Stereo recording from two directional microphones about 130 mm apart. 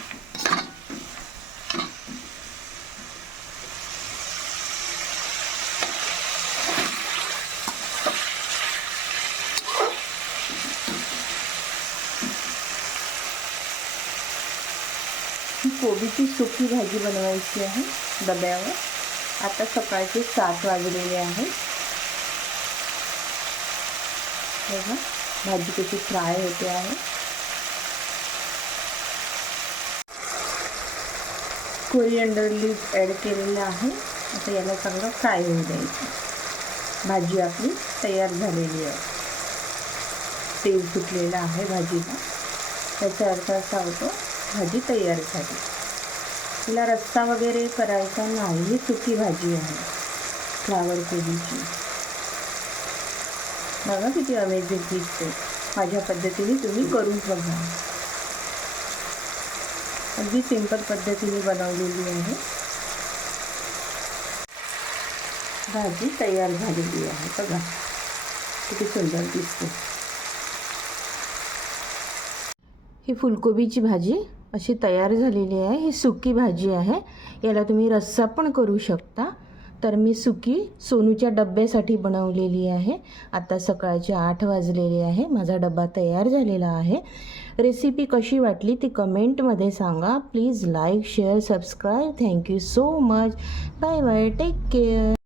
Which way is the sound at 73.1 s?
40° right (ahead or behind).